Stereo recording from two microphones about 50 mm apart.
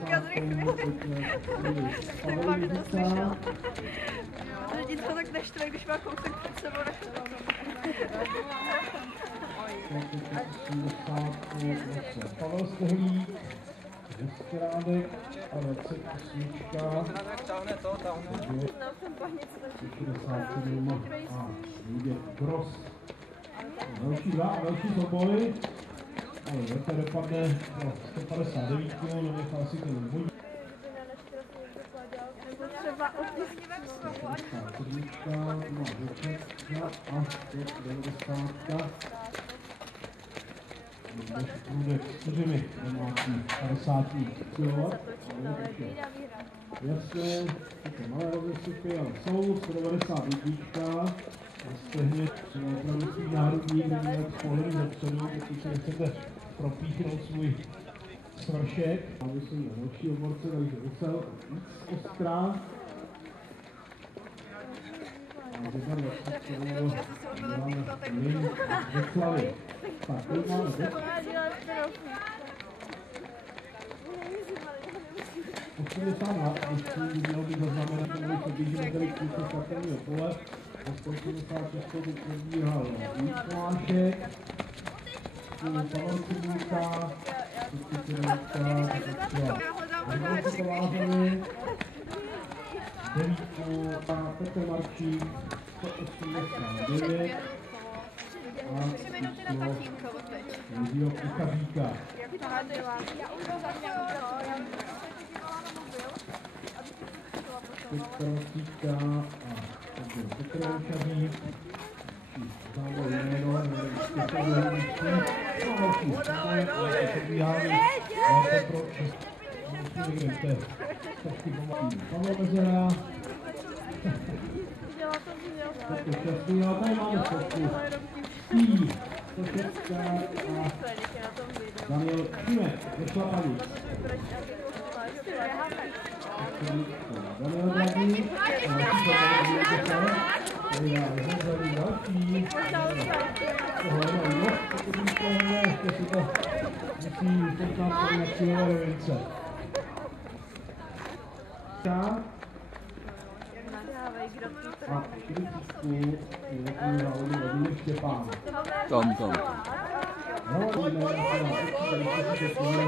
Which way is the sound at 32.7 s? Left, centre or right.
Left.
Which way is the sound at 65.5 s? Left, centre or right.
Centre.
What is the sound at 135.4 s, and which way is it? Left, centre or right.
Speech, left.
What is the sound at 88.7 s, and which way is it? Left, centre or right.
Speech, left.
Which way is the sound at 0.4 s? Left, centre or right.
Left.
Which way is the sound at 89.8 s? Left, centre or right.
Left.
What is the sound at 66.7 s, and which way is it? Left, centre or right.
Speech, left.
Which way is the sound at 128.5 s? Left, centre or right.
Left.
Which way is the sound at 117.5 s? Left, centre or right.
Right.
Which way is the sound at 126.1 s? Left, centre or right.
Centre.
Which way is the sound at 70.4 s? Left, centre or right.
Left.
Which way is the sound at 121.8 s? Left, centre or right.
Centre.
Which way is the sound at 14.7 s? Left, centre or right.
Centre.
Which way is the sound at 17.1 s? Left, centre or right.
Centre.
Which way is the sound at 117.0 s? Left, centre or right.
Right.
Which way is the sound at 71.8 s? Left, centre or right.
Centre.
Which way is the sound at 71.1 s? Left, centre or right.
Left.